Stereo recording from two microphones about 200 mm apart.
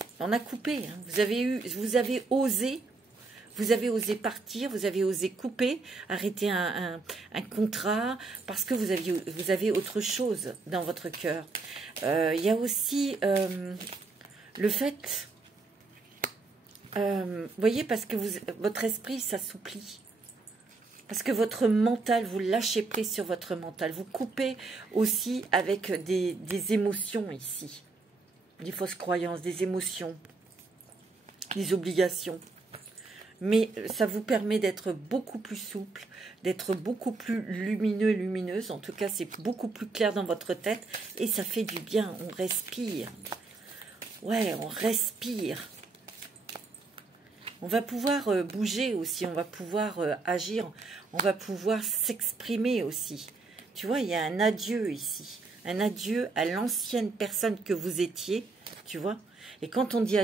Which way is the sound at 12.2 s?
Centre (ahead or behind).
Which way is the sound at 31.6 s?
Centre (ahead or behind).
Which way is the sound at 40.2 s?
5° right (ahead or behind).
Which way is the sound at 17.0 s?
Centre (ahead or behind).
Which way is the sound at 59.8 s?
5° left (ahead or behind).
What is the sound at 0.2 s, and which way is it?
A woman's voice, centre (ahead or behind).